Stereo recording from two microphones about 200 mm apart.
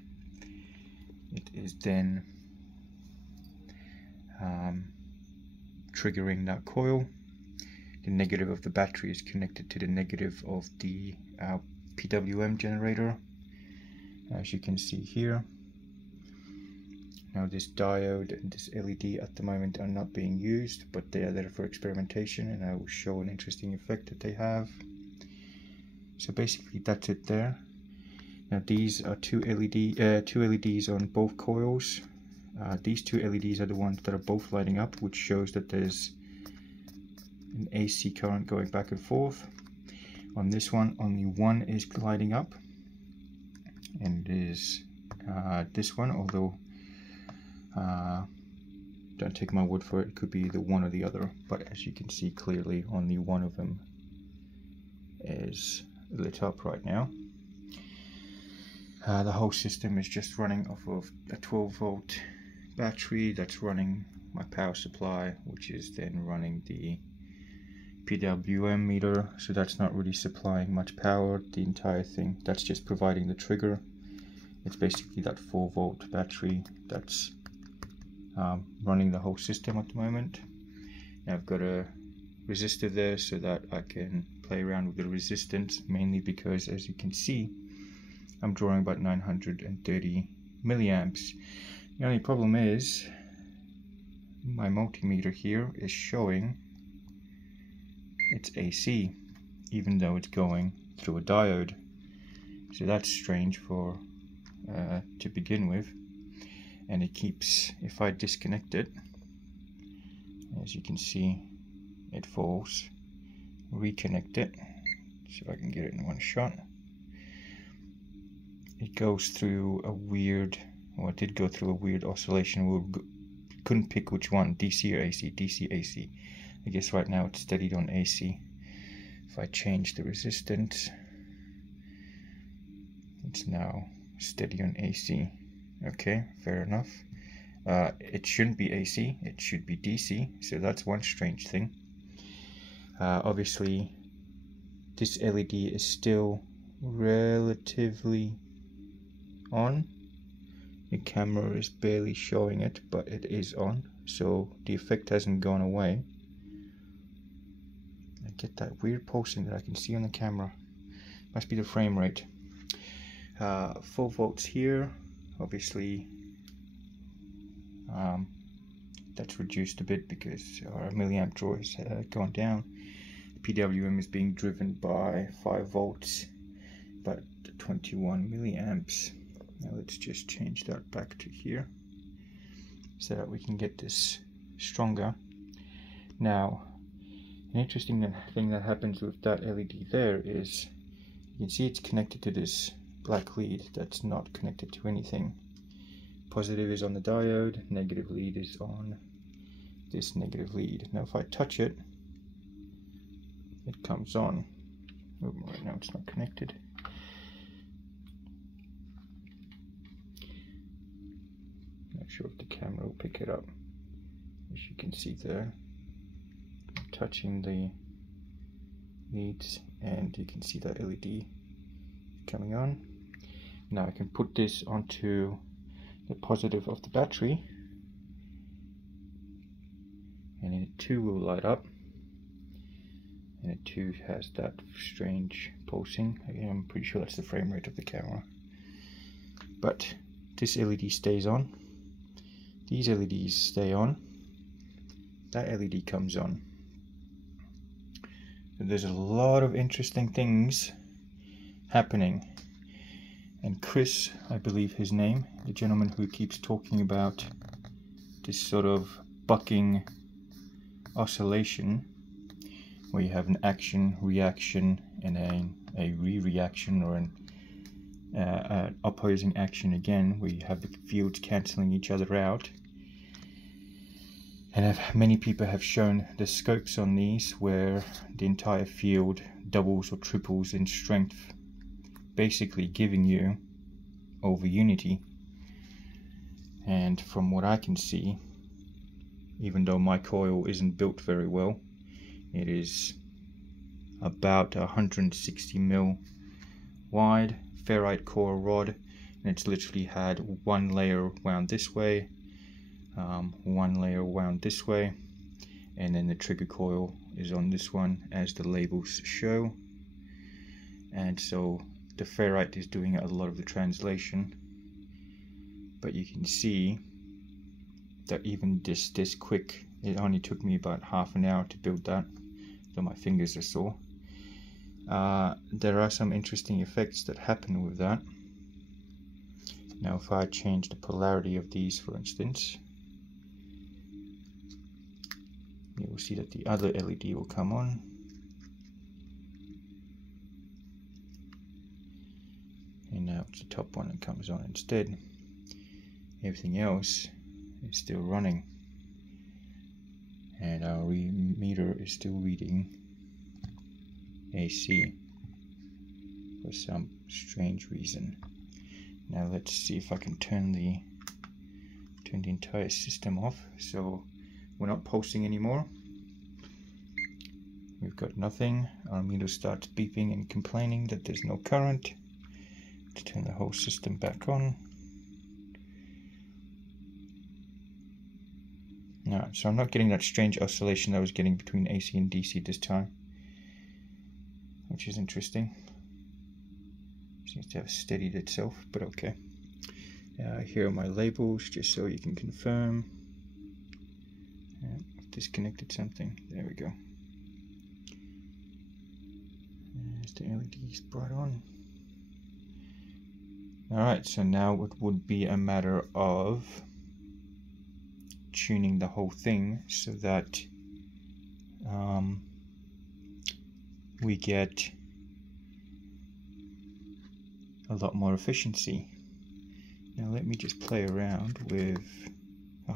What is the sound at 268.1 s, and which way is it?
Speech, 5° right (ahead or behind).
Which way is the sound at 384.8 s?
Centre (ahead or behind).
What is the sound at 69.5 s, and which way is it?
Speech, 15° right (ahead or behind).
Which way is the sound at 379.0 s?
10° left (ahead or behind).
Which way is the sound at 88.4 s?
Centre (ahead or behind).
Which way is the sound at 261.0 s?
5° right (ahead or behind).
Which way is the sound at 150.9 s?
10° left (ahead or behind).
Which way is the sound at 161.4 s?
5° left (ahead or behind).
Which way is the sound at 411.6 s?
5° right (ahead or behind).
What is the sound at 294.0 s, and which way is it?
Speech, 5° left (ahead or behind).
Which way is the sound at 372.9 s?
5° left (ahead or behind).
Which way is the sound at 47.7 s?
5° right (ahead or behind).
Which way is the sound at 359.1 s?
5° right (ahead or behind).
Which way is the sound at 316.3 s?
10° right (ahead or behind).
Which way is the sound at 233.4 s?
Centre (ahead or behind).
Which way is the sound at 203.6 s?
20° right (ahead or behind).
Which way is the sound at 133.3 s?
10° left (ahead or behind).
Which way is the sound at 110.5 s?
5° left (ahead or behind).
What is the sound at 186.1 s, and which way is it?
Speech, 15° right (ahead or behind).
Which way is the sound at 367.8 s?
5° right (ahead or behind).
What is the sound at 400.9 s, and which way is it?
Speech, 15° right (ahead or behind).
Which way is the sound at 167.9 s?
Centre (ahead or behind).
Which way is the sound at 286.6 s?
5° right (ahead or behind).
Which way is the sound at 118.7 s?
10° left (ahead or behind).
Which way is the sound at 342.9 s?
5° right (ahead or behind).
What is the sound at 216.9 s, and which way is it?
Speech, 20° right (ahead or behind).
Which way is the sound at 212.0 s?
15° right (ahead or behind).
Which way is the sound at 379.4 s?
10° left (ahead or behind).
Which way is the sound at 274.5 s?
5° right (ahead or behind).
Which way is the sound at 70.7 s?
15° right (ahead or behind).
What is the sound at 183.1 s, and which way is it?
Speech, 5° right (ahead or behind).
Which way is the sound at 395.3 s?
5° right (ahead or behind).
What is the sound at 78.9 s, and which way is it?
Speech, centre (ahead or behind).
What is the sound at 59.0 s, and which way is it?
Speech, 5° right (ahead or behind).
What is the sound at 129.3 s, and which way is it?
Speech, 5° left (ahead or behind).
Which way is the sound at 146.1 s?
Centre (ahead or behind).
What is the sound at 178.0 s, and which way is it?
Speech, 5° left (ahead or behind).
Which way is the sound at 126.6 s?
10° left (ahead or behind).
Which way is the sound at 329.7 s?
5° right (ahead or behind).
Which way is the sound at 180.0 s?
10° left (ahead or behind).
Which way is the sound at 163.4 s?
Centre (ahead or behind).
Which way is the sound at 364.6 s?
10° right (ahead or behind).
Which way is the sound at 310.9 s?
5° right (ahead or behind).